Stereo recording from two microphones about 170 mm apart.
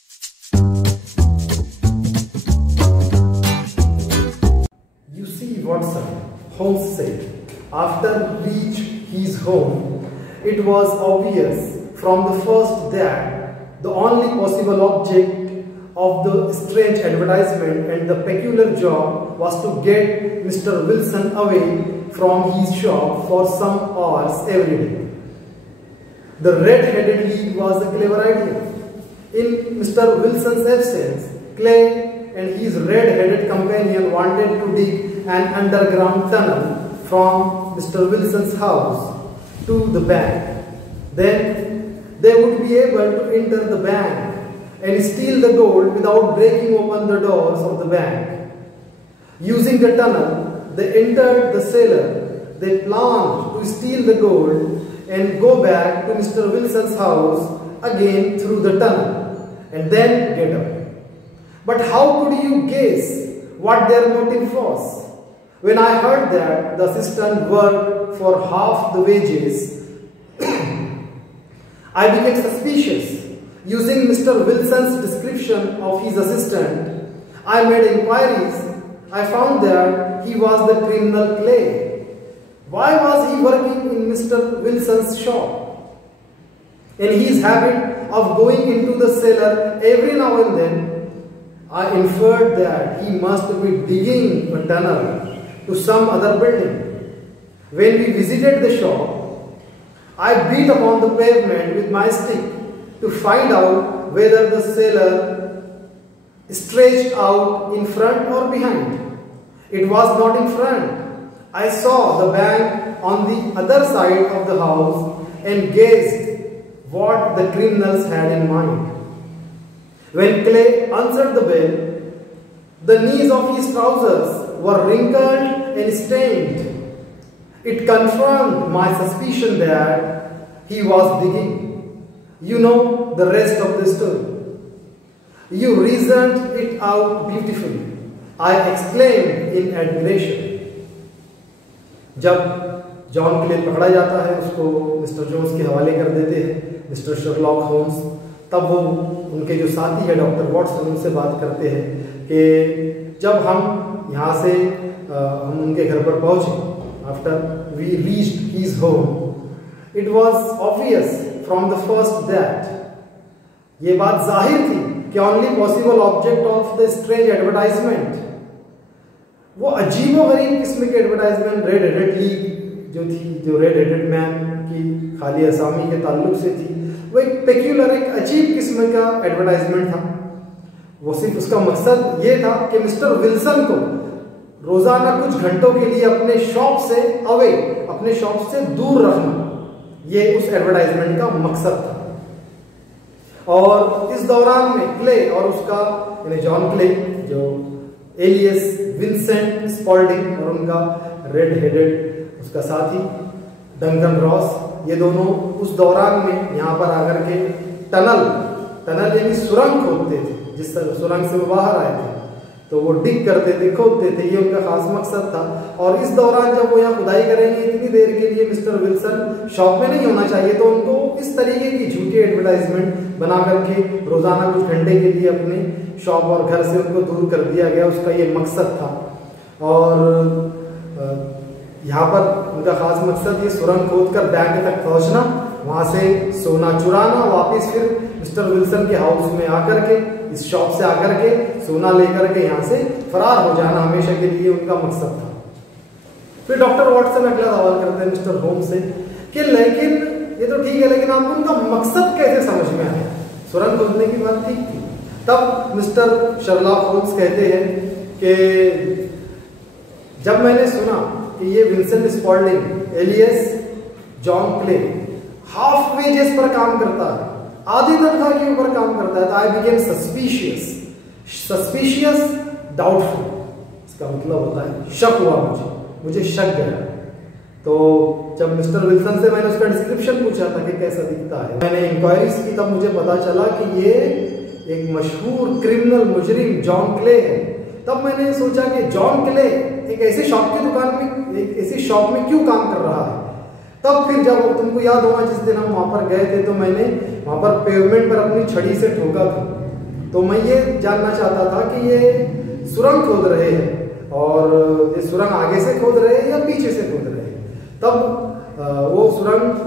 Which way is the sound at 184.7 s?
15° right (ahead or behind).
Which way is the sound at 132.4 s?
15° right (ahead or behind).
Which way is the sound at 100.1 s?
15° right (ahead or behind).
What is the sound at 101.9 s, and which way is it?
Speech, 15° right (ahead or behind).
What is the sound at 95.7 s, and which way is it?
Speech, 15° right (ahead or behind).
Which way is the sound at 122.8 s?
15° right (ahead or behind).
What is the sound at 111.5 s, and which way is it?
Speech, 15° right (ahead or behind).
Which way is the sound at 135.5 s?
15° right (ahead or behind).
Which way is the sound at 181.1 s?
15° right (ahead or behind).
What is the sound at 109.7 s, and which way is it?
Speech, 15° right (ahead or behind).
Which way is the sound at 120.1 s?
15° right (ahead or behind).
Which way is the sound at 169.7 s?
15° right (ahead or behind).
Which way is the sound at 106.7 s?
15° right (ahead or behind).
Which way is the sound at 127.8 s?
15° right (ahead or behind).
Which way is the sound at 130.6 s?
15° right (ahead or behind).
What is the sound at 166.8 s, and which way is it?
A man's voice, 15° right (ahead or behind).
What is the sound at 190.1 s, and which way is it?
A man's voice, 15° right (ahead or behind).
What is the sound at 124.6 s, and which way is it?
Speech, 15° right (ahead or behind).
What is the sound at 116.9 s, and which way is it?
Speech, 15° right (ahead or behind).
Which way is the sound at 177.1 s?
15° right (ahead or behind).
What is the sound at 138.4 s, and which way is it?
A man's voice, 15° right (ahead or behind).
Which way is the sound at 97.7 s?
15° right (ahead or behind).